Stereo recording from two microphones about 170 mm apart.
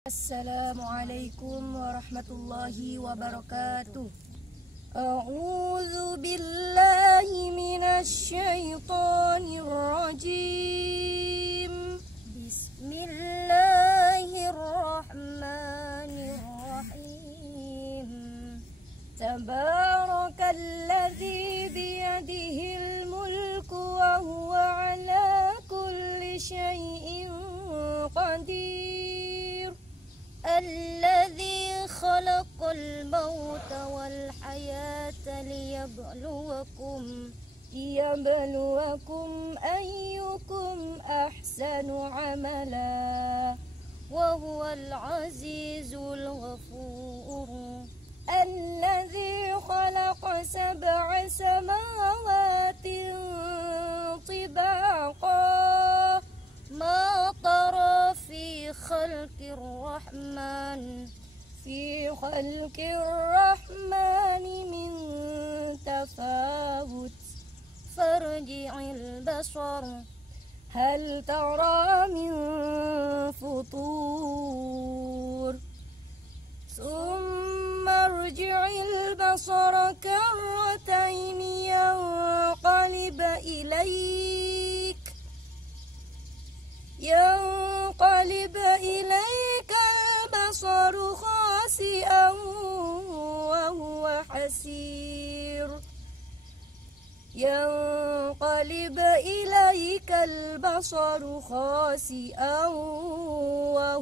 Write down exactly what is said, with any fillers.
Assalamualaikum warahmatullahi wabarakatuh. A'udzu billahi minasy syaithanir rajim. Bismillahirrahmanirrahim. Tabarakalladzi biyadihil mulku wa huwa ala kulli syai'in qadir. الذي خلق الموت والحياة ليبلوكم ليبلوكم أيكم أحسن عملا وهو العزيز الغفور الذي خلق سبع سماوات طباقا ما ترى في خلق الرحمن في خلق الرحمن من تفاوت فارجع البصر هل ترى من فطور ثم ارجع البصر كرتين ينقلب إليك ينقلب إليك البصر خاسئا وهو حسير ينقلب إليك البصر خاسئا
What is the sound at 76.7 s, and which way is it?
Female singing, 20° right (ahead or behind).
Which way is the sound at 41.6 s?
20° right (ahead or behind).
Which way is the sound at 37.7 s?
20° right (ahead or behind).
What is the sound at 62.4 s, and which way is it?
Female singing, 20° right (ahead or behind).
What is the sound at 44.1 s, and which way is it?
Music, centre (ahead or behind).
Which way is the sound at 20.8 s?
15° right (ahead or behind).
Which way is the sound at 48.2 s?
20° right (ahead or behind).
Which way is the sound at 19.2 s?
15° right (ahead or behind).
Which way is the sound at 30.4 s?
Centre (ahead or behind).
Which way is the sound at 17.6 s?
10° left (ahead or behind).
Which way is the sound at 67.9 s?
Centre (ahead or behind).